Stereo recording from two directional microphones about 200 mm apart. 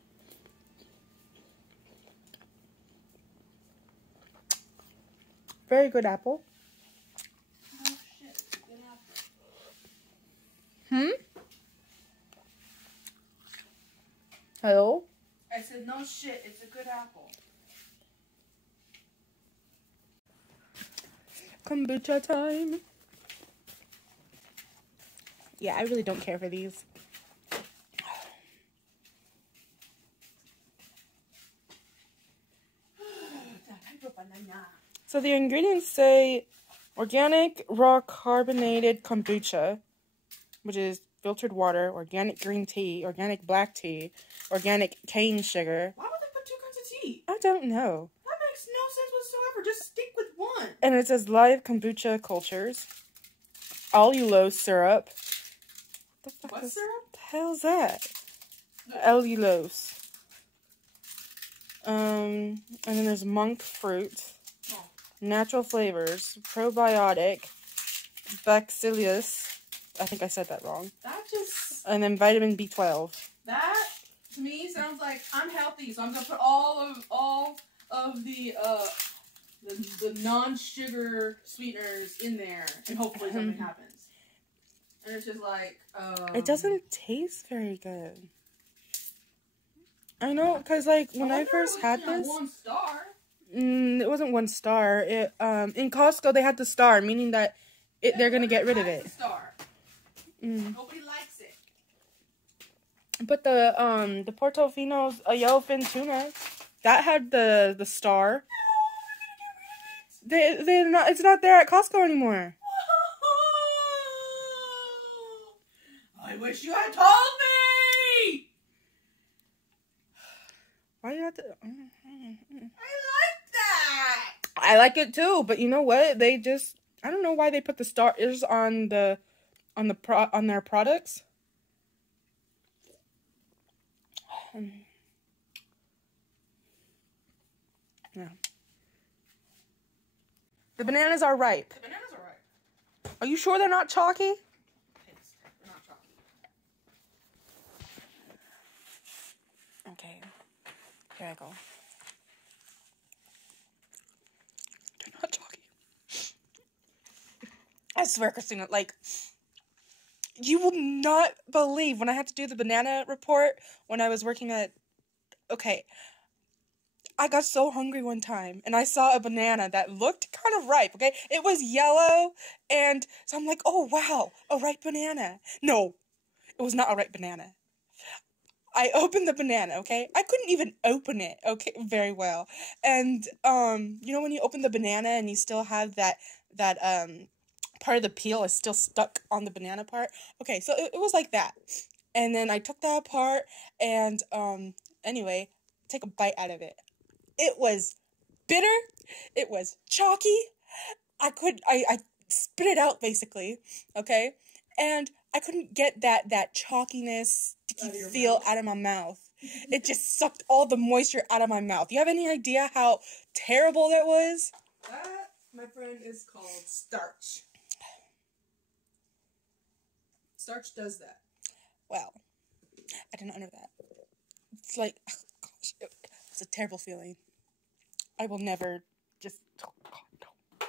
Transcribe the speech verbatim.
Very good apple. Oh, shit. Good apple. Hmm? Hello? I said, no shit, it's a good apple. Kombucha time. Yeah, I really don't care for these. So the ingredients say organic raw carbonated kombucha, which is filtered water, organic green tea, organic black tea, organic cane sugar. Why would they put two kinds of tea? I don't know. That makes no sense whatsoever. Just stick with one. And it says live kombucha cultures, allulose syrup. What the fuck what is, syrup? What the hell is that? Allulose. Um, and then there's monk fruit. Oh. Natural flavors, probiotic, bacillus. I think I said that wrong. That just... And then vitamin B twelve. That, to me, sounds like I'm healthy, so I'm going to put all of all of the, uh, the, the non-sugar sweeteners in there, and hopefully something happens. And it's just like, um... It doesn't taste very good. I know, because, like, when I, I first was, had you know, this... one star. Mm, it wasn't one star. It, um, in Costco, they had the star, meaning that it, they're going to get rid of it. Star. Mm. Nobody likes it. But the um the Portofino's a yellowfin tuna, that had the the star. No, they they're not. It's not there at Costco anymore. I wish you had told me. Why do you have to? I like that. I like it too, but you know what? They just I don't know why they put the stars on the. On the pro on their products. Um, yeah. The bananas are ripe. The bananas are ripe. Are you sure they're not chalky? Yes, they're not chalky. Okay. Here I go. They're not chalky. I swear, Christina, like. You will not believe when I had to do the banana report when I was working at... Okay. I got so hungry one time and I saw a banana that looked kind of ripe, okay? It was yellow and so I'm like, oh, wow, a ripe banana. No, it was not a ripe banana. I opened the banana, okay? I couldn't even open it, okay, very well. And, um, you know when you open the banana and you still have that, that, um... part of the peel is still stuck on the banana part. Okay, so it, it was like that. And then I took that apart and, um, anyway, take a bite out of it. It was bitter. It was chalky. I could, I, I spit it out, basically, okay? And I couldn't get that, that chalkiness, sticky feel mouth. out of my mouth. It just sucked all the moisture out of my mouth. You have any idea how terrible that was? That, my friend, is called starch. Starch does that. Well, I didn't know that. It's like, oh gosh, it, it's a terrible feeling. I will never just, oh God, no.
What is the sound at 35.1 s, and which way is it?
Speech, 10° right (ahead or behind).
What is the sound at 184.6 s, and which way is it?
A woman's voice, 35° right (ahead or behind).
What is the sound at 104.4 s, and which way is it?
Speech, 30° left (ahead or behind).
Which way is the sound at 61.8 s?
10° right (ahead or behind).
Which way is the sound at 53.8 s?
10° right (ahead or behind).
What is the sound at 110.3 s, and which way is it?
Speech, 15° right (ahead or behind).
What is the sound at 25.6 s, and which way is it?
Speech, 15° right (ahead or behind).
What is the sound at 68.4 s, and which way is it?
Speech, 10° right (ahead or behind).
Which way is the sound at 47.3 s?
10° right (ahead or behind).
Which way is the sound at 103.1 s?
20° right (ahead or behind).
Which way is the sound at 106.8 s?
15° right (ahead or behind).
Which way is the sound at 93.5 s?
15° right (ahead or behind).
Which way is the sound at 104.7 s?
10° left (ahead or behind).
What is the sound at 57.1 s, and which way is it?
Speech, 10° right (ahead or behind).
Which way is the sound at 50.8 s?
10° right (ahead or behind).